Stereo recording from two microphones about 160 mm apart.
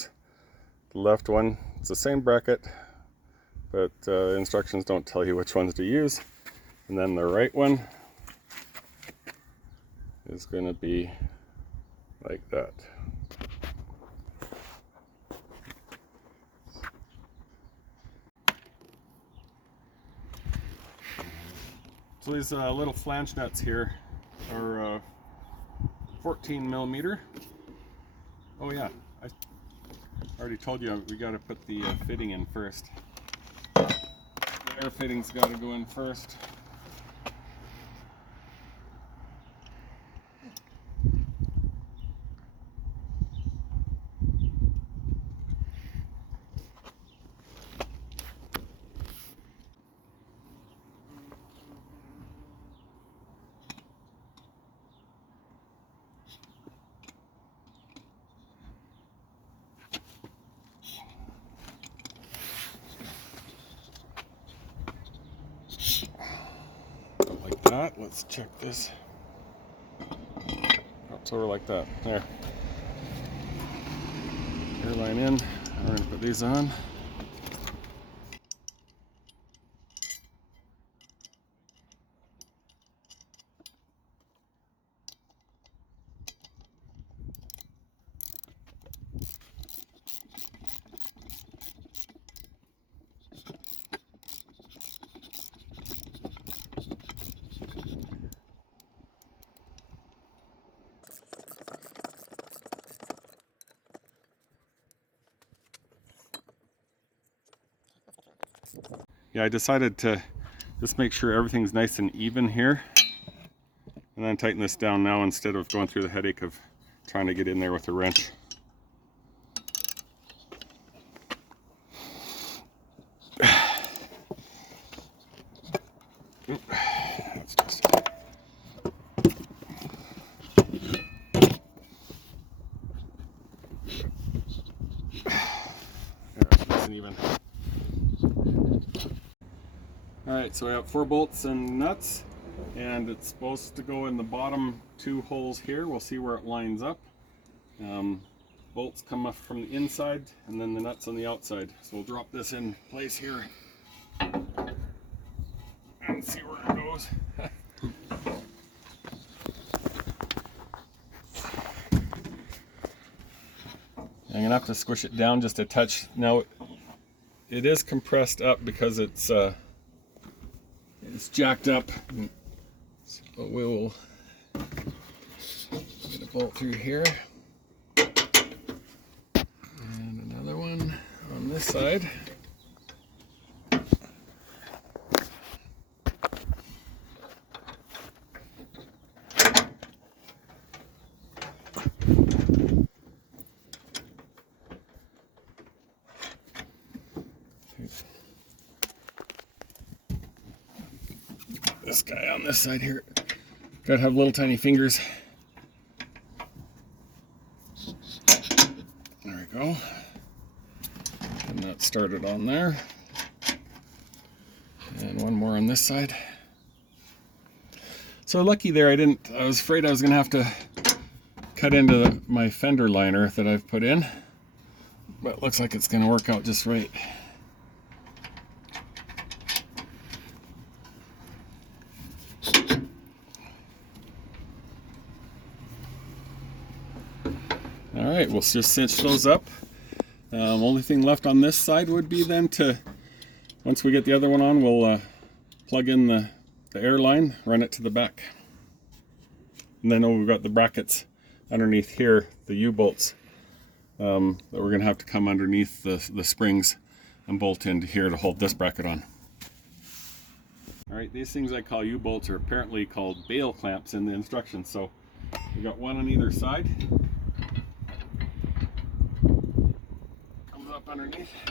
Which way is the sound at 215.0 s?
65° left (ahead or behind).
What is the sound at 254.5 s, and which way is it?
Speech, 65° left (ahead or behind).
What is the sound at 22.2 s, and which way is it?
Speech, 30° left (ahead or behind).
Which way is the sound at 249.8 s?
65° left (ahead or behind).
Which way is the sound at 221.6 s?
65° left (ahead or behind).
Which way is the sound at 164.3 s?
35° left (ahead or behind).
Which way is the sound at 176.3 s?
75° left (ahead or behind).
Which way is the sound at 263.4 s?
35° left (ahead or behind).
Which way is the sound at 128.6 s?
30° left (ahead or behind).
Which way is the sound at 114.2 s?
Centre (ahead or behind).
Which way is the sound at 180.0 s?
70° left (ahead or behind).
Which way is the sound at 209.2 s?
75° left (ahead or behind).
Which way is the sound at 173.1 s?
75° left (ahead or behind).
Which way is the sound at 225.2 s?
65° left (ahead or behind).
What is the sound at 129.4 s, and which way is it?
Clip-clop, 20° left (ahead or behind).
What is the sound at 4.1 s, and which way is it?
Speech, centre (ahead or behind).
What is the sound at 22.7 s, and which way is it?
Speech, 25° left (ahead or behind).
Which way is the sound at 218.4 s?
65° left (ahead or behind).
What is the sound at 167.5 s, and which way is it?
Speech, 80° left.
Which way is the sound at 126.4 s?
35° left (ahead or behind).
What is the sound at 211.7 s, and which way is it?
Speech, 60° left (ahead or behind).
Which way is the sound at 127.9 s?
20° left (ahead or behind).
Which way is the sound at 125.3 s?
55° left (ahead or behind).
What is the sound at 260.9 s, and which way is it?
Speech, 45° left (ahead or behind).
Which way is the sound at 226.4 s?
65° left (ahead or behind).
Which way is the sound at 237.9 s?
60° left (ahead or behind).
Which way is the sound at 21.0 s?
Centre (ahead or behind).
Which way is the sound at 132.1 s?
30° left (ahead or behind).